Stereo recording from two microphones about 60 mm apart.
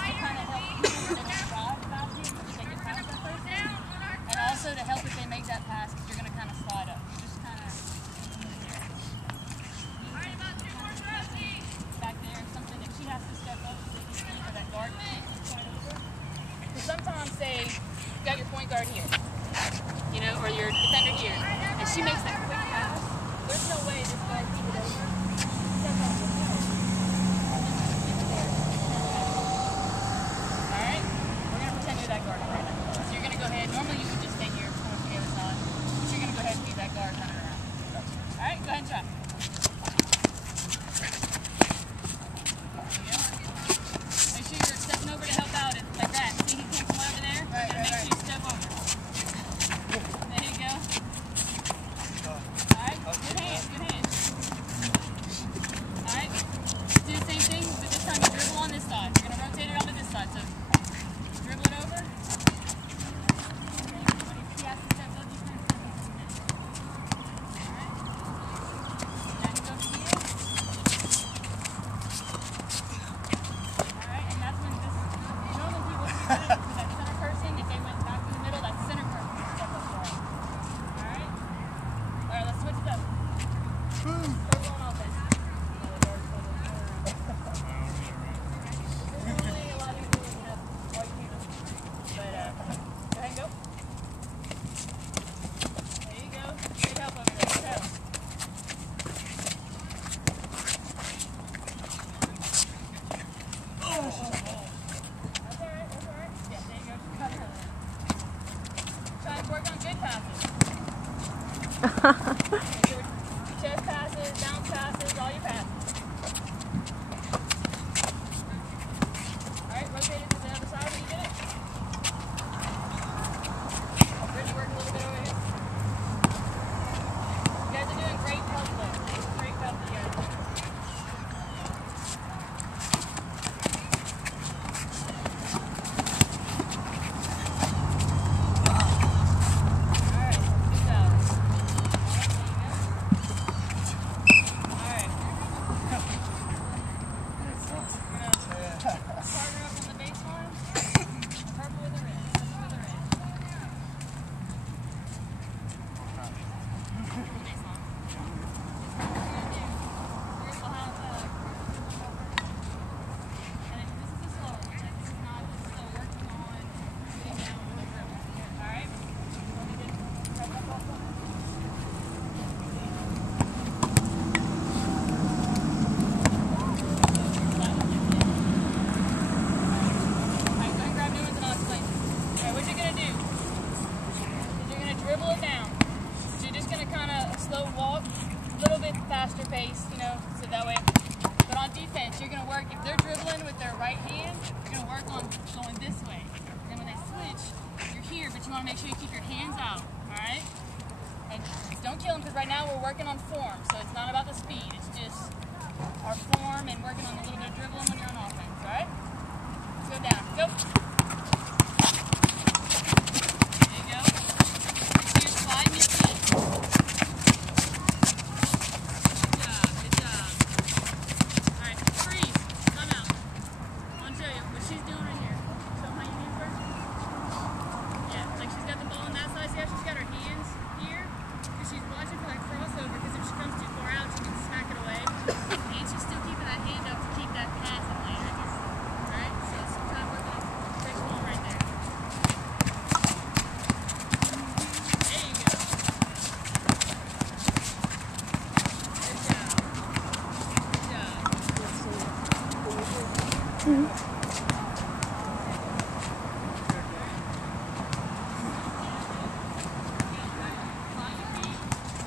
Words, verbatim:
And also to help if they make that pass, because you're going to kind of slide up. Just kind of back there, something if she has to step up so you can for that guard point over. Because sometimes, say, you've got your point guard here, you know, or your defender here, and she makes that quick pass, there's no way this guy keep it over. Step up with her. Alright? We're going to pretend you're that guard right now. So you're going to go ahead, normally you would just stay here, come to the other side, but you're going to go ahead and be that guard running around. Alright, go ahead and try. Make sure you're stepping over to help out like that. See, he can't come over there? Right, you're going to make right, sure you step over. There you go. Alright, good hands, good hands. Alright, do the same thing, but this time you dribble on this side. You're going to rotate it onto this side. So dribble it over. He has to step up, you can step up. Alright. Now you go to here. Alright, and that's when this, normally people do that for that center person. If they went back in the middle, that center person would step up for it. Alright? Alright, let's switch it up. Boom! Purple on offense. Work on good passes. Chest passes, bounce passes, all your passes. Alright, rotate it to the other side when you get it. Brittany, work a little bit over here. You guys are doing great puzzling. Great puzzle, you guys. Faster pace, you know, so that way. But on defense, you're going to work, if they're dribbling with their right hand, you're going to work on going this way. And then when they switch, you're here, but you want to make sure you keep your hands out, alright? And don't kill them, because right now we're working on form, so it's not about the speed, it's just our form and working on a little bit of dribbling when you're on offense, alright? Let's go down. Go! There you go. Make sure you're sliding your feet. Mm-hmm.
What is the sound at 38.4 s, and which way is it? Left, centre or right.
Vehicle, centre.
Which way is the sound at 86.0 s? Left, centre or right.
Centre.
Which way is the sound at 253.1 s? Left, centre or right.
Centre.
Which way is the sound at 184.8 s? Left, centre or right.
Centre.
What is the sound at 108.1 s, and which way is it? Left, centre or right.
Clip-clop, centre.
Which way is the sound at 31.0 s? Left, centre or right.
Right.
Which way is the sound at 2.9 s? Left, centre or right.
Centre.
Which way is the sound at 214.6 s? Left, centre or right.
Centre.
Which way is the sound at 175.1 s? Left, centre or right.
Right.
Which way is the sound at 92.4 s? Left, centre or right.
Centre.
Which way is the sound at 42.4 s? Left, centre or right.
Right.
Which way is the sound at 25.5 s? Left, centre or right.
Right.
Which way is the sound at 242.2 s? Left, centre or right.
Centre.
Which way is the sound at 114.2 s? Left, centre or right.
Centre.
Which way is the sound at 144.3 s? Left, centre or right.
Right.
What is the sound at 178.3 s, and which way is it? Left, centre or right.
Vehicle, left.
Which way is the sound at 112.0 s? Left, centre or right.
Right.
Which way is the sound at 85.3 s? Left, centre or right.
Centre.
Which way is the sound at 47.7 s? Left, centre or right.
Centre.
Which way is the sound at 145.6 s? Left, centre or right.
Centre.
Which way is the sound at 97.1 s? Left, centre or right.
Centre.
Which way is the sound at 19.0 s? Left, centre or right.
Centre.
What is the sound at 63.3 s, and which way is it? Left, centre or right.
Basketball bounce, centre.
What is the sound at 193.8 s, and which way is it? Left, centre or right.
Vehicle, centre.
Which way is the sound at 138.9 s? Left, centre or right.
Centre.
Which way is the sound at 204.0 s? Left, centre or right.
Centre.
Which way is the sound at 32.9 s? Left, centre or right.
Centre.